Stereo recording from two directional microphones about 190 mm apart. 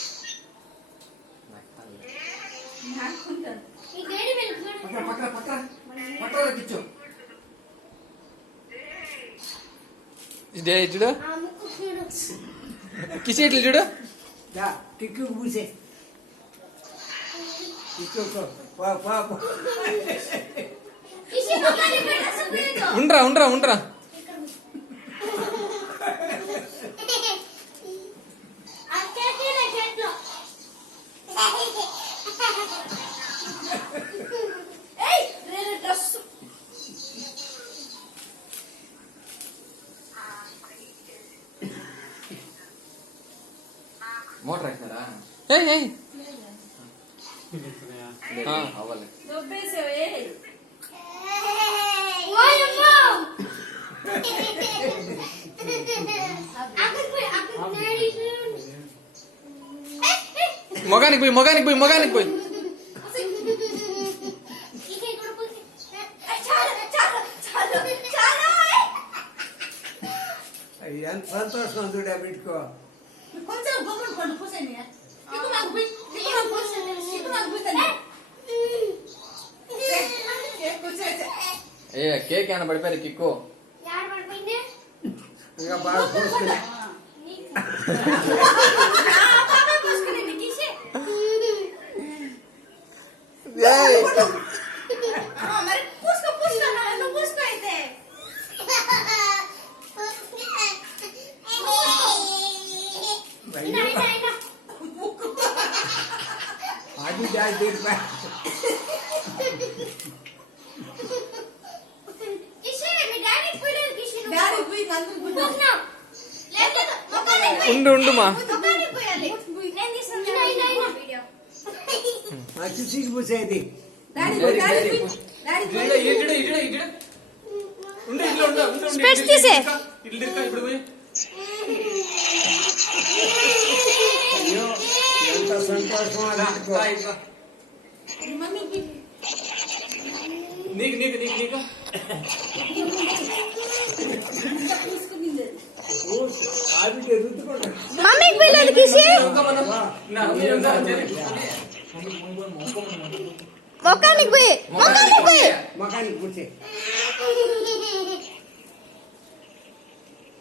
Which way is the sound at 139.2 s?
30° left (ahead or behind).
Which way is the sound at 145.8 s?
20° left (ahead or behind).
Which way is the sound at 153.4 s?
10° right (ahead or behind).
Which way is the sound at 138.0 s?
35° left (ahead or behind).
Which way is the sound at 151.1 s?
25° left (ahead or behind).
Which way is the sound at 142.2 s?
25° left (ahead or behind).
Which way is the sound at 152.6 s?
30° left (ahead or behind).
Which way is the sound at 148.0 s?
10° right (ahead or behind).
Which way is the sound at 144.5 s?
20° left (ahead or behind).